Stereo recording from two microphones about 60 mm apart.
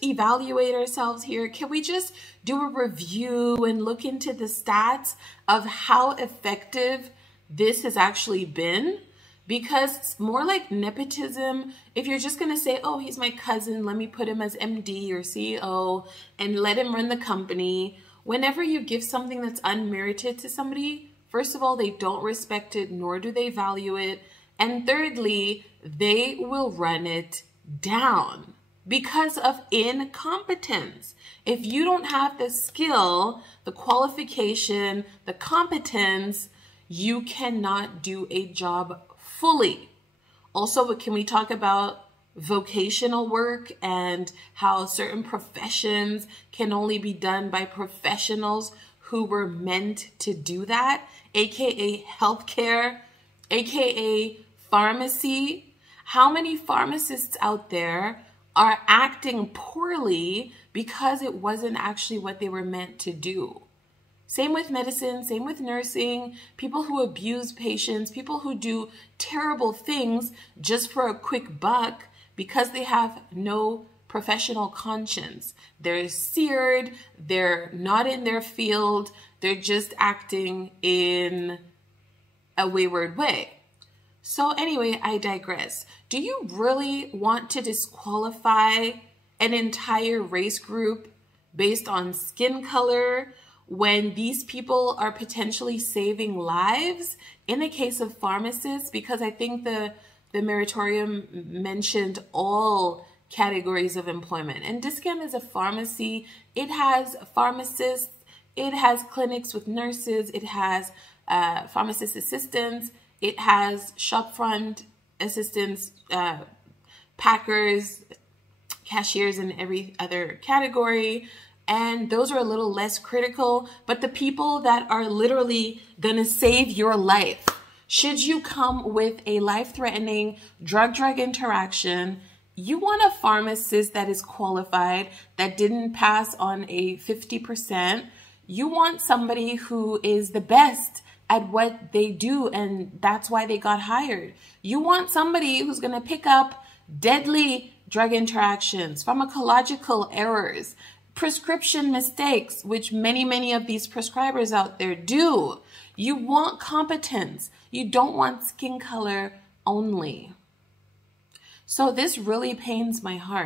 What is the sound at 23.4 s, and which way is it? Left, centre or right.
A woman's voice, centre.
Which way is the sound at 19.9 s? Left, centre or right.
Centre.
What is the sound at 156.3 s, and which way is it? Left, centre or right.
Speech, centre.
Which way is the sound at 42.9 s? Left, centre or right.
Centre.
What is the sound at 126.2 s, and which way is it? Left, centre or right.
A woman's voice, right.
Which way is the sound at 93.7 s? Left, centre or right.
Centre.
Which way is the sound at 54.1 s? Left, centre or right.
Centre.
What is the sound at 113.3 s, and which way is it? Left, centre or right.
A woman's voice, centre.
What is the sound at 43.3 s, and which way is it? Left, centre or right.
A woman's voice, centre.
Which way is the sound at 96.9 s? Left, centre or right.
Right.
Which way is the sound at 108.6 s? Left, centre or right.
Centre.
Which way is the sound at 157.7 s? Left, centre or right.
Centre.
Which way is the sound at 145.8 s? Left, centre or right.
Right.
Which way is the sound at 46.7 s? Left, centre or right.
Centre.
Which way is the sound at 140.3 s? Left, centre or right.
Right.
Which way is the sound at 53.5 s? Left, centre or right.
Right.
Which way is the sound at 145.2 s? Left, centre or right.
Centre.